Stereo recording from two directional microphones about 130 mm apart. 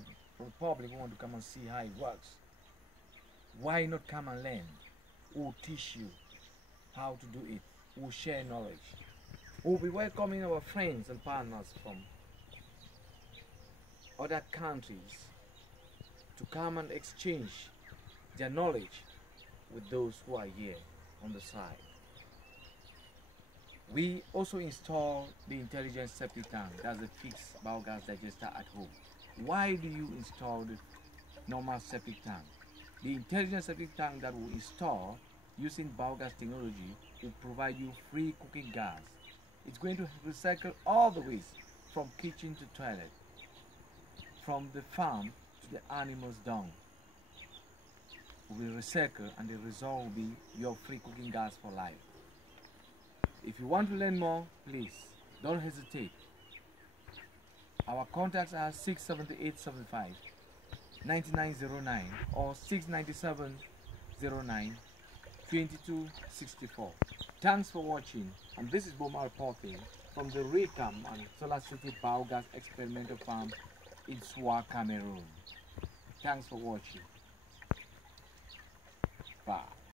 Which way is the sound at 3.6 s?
40° right (ahead or behind).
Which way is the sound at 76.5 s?
15° right (ahead or behind).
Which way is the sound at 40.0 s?
35° right (ahead or behind).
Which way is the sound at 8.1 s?
40° right (ahead or behind).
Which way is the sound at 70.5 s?
45° right (ahead or behind).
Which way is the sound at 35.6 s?
45° right (ahead or behind).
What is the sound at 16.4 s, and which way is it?
Speech, 40° right (ahead or behind).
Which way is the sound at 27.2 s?
50° right (ahead or behind).